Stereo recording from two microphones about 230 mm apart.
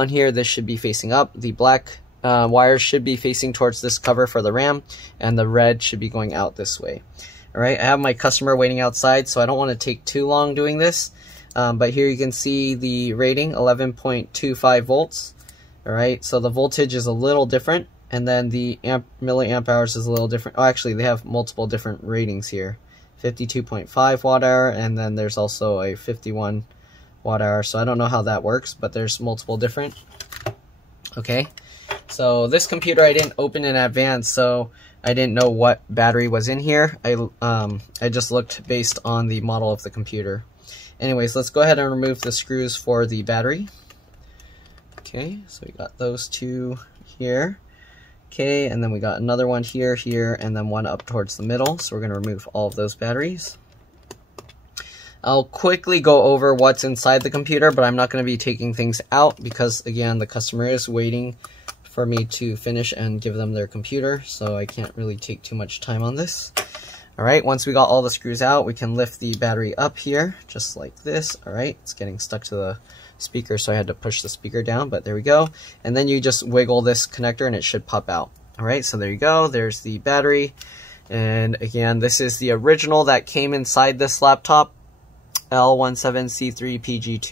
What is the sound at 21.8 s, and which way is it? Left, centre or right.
Speech, centre.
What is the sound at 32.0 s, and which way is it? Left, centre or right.
Speech, left.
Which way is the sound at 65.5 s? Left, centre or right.
Left.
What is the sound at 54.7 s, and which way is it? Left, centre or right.
Speech, centre.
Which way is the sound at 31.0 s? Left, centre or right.
Centre.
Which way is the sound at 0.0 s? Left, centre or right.
Centre.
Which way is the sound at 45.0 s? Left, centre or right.
Left.